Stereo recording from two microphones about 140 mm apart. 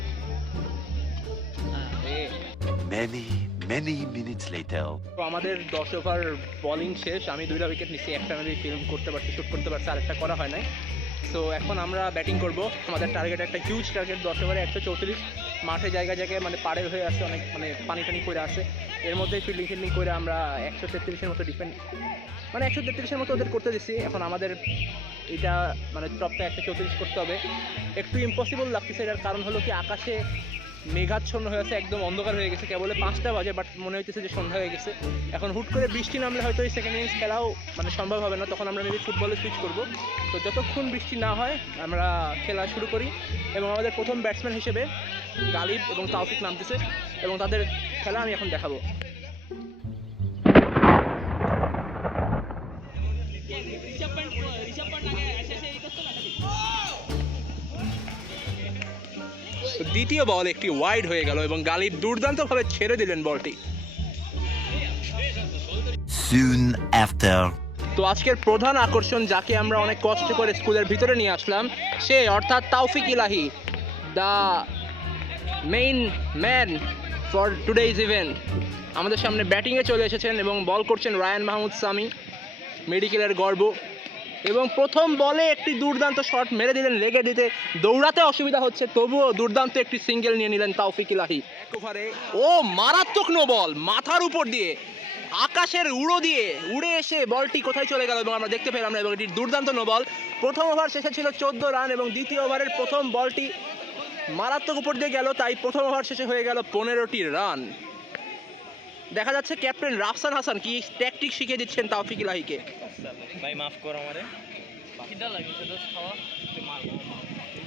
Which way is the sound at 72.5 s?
10° right (ahead or behind).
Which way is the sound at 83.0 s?
45° right (ahead or behind).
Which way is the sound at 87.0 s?
35° right (ahead or behind).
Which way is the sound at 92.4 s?
25° right (ahead or behind).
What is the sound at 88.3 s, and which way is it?
Speech, 25° right (ahead or behind).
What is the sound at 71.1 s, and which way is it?
Speech, 45° right (ahead or behind).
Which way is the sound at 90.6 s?
15° right (ahead or behind).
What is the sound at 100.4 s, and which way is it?
A man's voice, 20° right (ahead or behind).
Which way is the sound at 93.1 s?
50° right (ahead or behind).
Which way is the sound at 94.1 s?
5° right (ahead or behind).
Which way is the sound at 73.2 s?
20° right (ahead or behind).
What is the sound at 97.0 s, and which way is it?
A man's voice, 25° right (ahead or behind).